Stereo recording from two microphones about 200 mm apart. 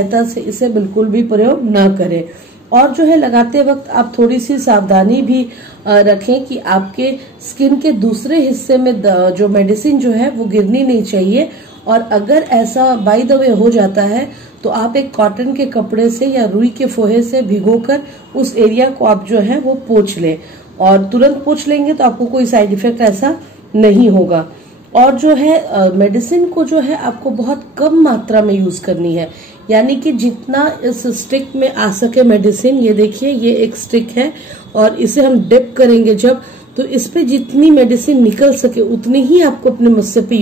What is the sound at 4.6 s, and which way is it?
A woman's voice, 50° right (ahead or behind).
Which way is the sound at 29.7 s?
45° right (ahead or behind).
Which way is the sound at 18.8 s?
50° right (ahead or behind).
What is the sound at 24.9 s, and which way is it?
A woman's voice, 40° right (ahead or behind).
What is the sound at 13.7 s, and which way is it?
A woman's voice, 50° right (ahead or behind).